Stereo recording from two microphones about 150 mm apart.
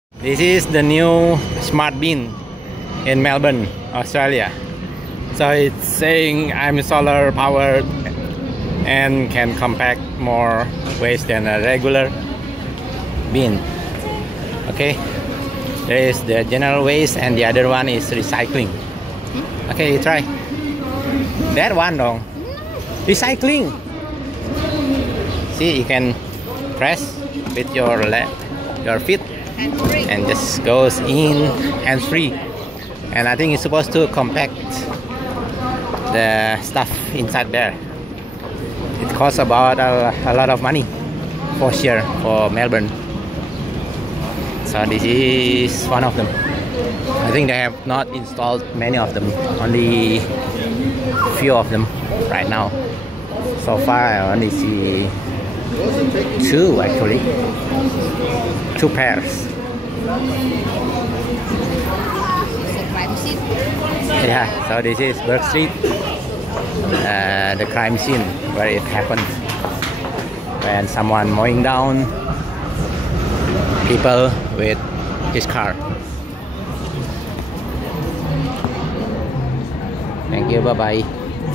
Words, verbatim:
This is the new smart bin in Melbourne, Australia. So it's saying I'm solar powered and can compact more waste than a regular bin. Okay, there is the general waste and the other one is recycling. Okay, you try that one dong. Recycling. See, you can press with your leg, your feet, and just goes in hands free. And I think it's supposed to compact the stuff inside there. It costs about a, a lot of money for sure for Melbourne. So this is one of them. I think they have not installed many of them, only few of them right now. So far I only see two actually, two pairs. Yeah, so this is Bourke Street, uh, the crime scene where it happened, when someone mowing down people with his car. Thank you, bye bye.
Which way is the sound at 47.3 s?
5° left (ahead or behind).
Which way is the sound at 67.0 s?
10° left (ahead or behind).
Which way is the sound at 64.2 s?
15° left (ahead or behind).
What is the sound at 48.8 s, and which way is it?
Speech, 20° left (ahead or behind).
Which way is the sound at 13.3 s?
Centre (ahead or behind).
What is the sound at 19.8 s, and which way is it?
Speech, 5° right (ahead or behind).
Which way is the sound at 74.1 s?
Centre (ahead or behind).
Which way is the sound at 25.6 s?
5° left (ahead or behind).